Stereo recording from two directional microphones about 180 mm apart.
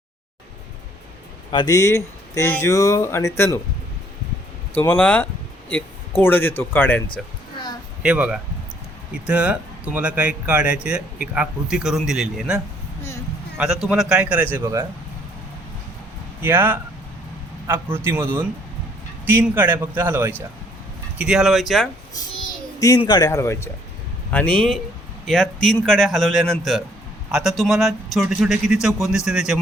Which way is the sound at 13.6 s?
5° right (ahead or behind).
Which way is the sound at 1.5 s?
20° left (ahead or behind).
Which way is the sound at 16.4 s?
10° right (ahead or behind).